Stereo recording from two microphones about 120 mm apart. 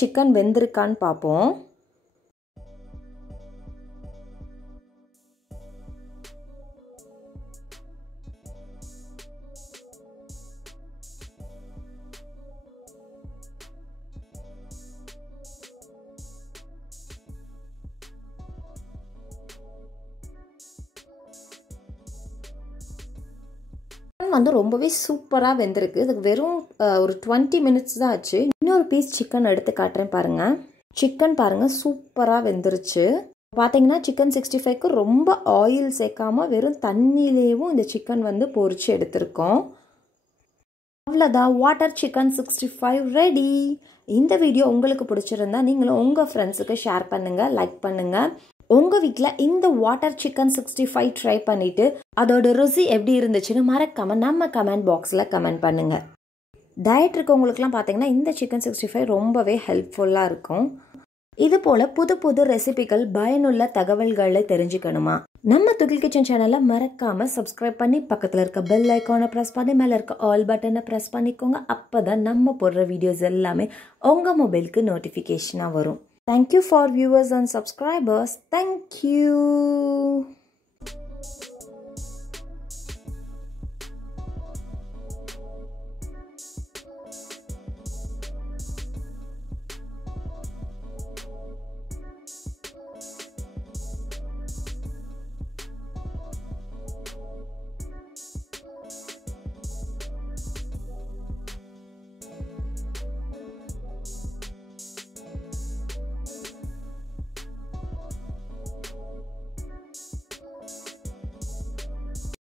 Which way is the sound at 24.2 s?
35° left (ahead or behind).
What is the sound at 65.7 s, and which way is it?
A woman's voice, 55° left (ahead or behind).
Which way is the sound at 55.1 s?
30° left (ahead or behind).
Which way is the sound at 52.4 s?
5° left (ahead or behind).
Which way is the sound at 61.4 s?
40° left (ahead or behind).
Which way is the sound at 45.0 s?
20° left (ahead or behind).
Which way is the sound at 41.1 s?
25° left (ahead or behind).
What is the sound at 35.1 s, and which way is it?
Speech, 20° left (ahead or behind).